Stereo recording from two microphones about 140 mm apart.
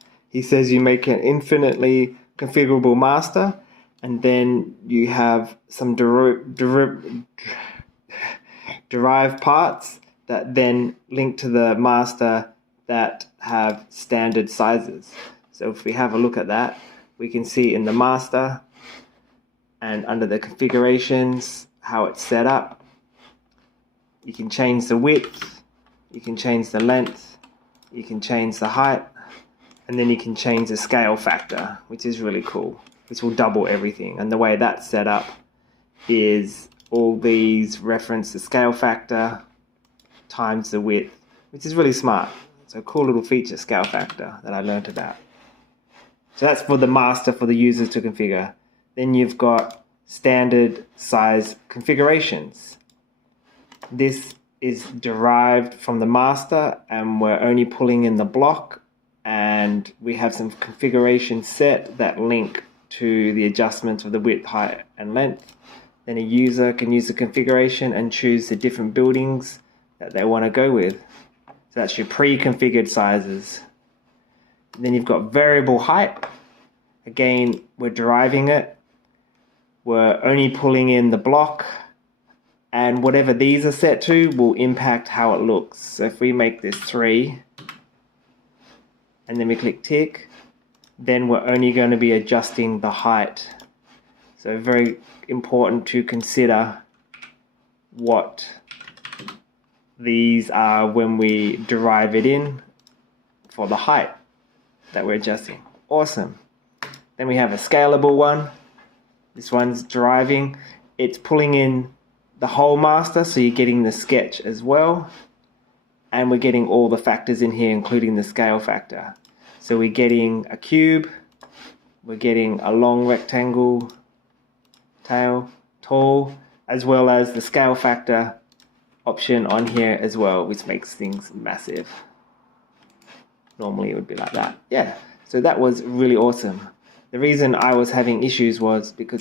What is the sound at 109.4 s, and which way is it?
Speech, 35° left (ahead or behind).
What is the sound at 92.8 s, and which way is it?
Speech, 40° left (ahead or behind).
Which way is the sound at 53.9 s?
40° left (ahead or behind).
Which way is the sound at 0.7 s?
35° left (ahead or behind).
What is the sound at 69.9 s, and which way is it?
Speech, 35° left (ahead or behind).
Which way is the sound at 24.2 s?
25° left (ahead or behind).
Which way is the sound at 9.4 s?
40° left (ahead or behind).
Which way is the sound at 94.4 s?
40° left (ahead or behind).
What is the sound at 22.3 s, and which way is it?
Speech, 25° left (ahead or behind).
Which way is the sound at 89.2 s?
45° left (ahead or behind).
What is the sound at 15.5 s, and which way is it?
Speech, 25° left (ahead or behind).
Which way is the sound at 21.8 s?
30° left (ahead or behind).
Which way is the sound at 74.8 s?
40° left (ahead or behind).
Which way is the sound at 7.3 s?
45° left (ahead or behind).